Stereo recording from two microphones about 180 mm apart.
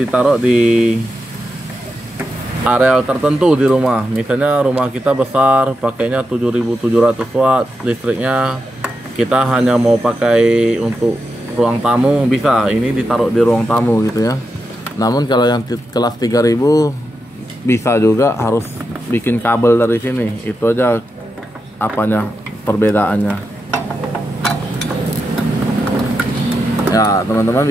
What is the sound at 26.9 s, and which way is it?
Speech, 15° left (ahead or behind).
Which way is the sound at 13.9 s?
20° left (ahead or behind).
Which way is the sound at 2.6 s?
5° right (ahead or behind).